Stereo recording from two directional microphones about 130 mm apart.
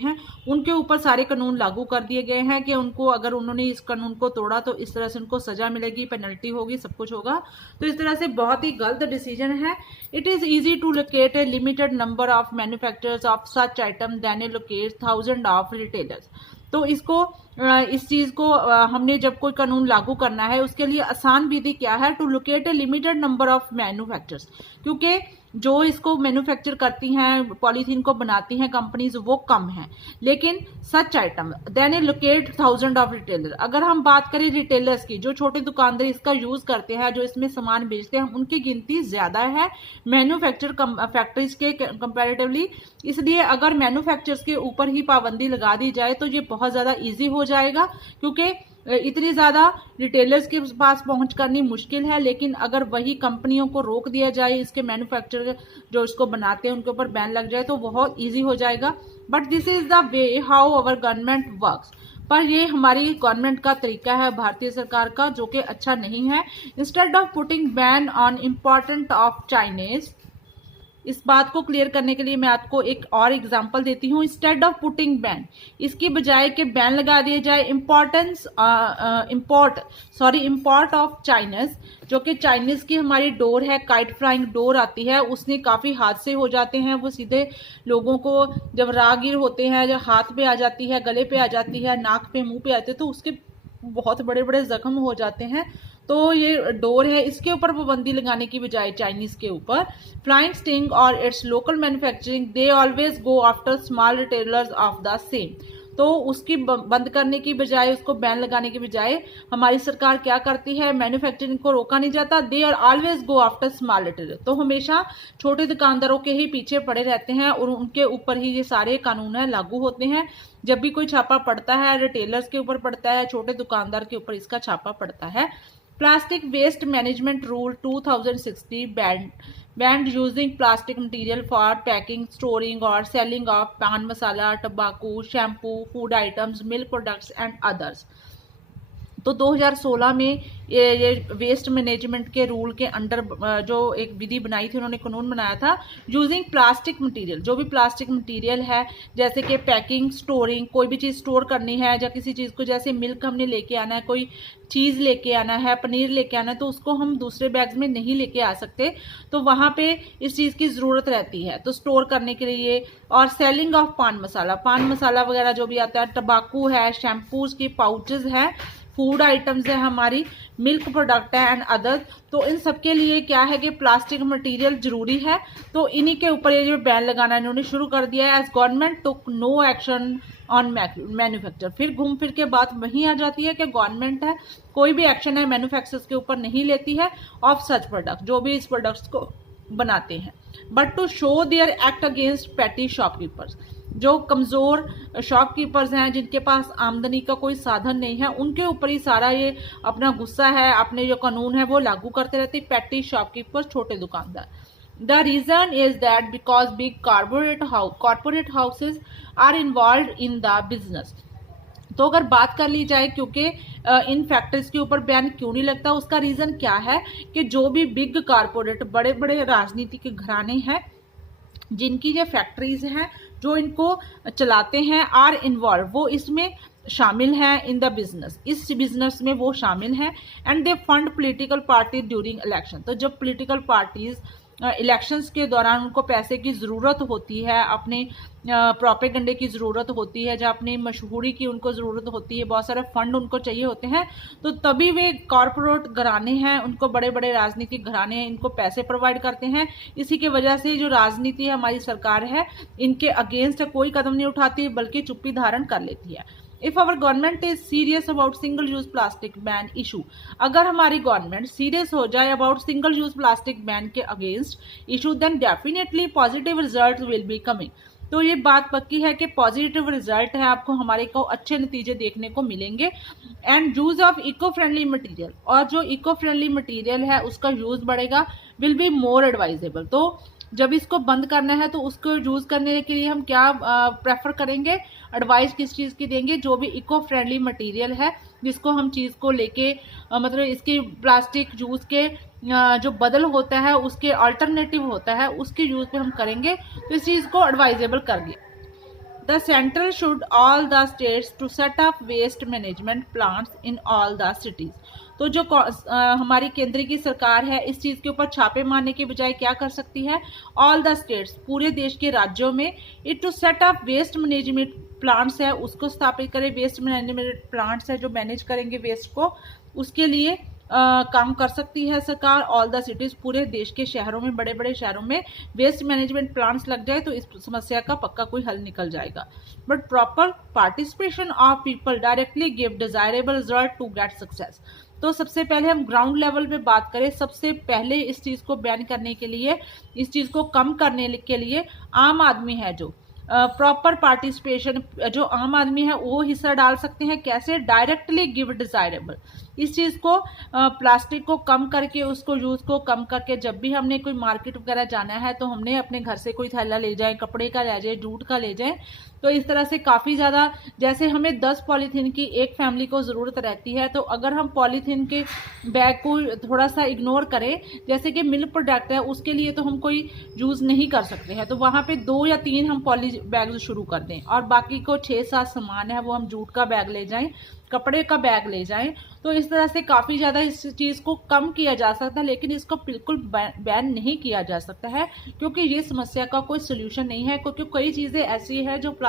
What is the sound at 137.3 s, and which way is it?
A woman's voice, 25° right (ahead or behind).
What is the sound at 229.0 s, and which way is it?
Speech, 35° right (ahead or behind).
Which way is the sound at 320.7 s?
35° right (ahead or behind).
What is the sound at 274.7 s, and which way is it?
Speech, 40° right (ahead or behind).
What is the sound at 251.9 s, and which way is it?
A woman's voice, 35° right (ahead or behind).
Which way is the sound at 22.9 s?
30° right (ahead or behind).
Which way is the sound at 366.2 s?
35° right (ahead or behind).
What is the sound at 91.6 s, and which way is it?
Speech, 35° right (ahead or behind).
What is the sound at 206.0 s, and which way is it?
A woman's voice, 35° right (ahead or behind).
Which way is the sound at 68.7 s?
30° right (ahead or behind).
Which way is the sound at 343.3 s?
35° right (ahead or behind).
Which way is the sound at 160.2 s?
35° right (ahead or behind).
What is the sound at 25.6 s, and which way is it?
A woman's voice, 40° right (ahead or behind).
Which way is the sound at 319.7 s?
35° right (ahead or behind).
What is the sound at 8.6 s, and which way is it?
A woman's voice, 30° right (ahead or behind).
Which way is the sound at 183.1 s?
30° right (ahead or behind).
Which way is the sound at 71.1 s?
35° right (ahead or behind).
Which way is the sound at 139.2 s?
35° right (ahead or behind).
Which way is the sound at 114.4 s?
35° right (ahead or behind).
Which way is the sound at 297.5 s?
35° right (ahead or behind).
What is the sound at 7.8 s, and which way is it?
Speech, 5° right (ahead or behind).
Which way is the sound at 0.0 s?
35° right (ahead or behind).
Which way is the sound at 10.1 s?
35° right (ahead or behind).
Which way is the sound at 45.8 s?
30° right (ahead or behind).